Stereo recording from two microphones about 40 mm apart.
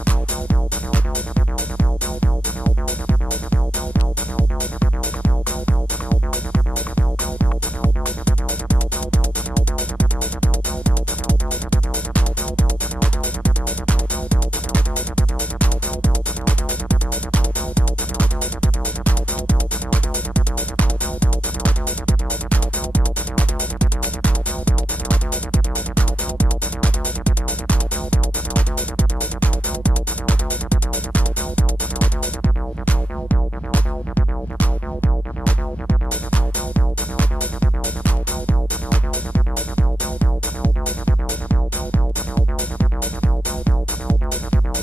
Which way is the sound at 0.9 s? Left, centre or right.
Left.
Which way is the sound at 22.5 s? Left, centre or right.
Left.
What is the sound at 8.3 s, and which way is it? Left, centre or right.
Music, left.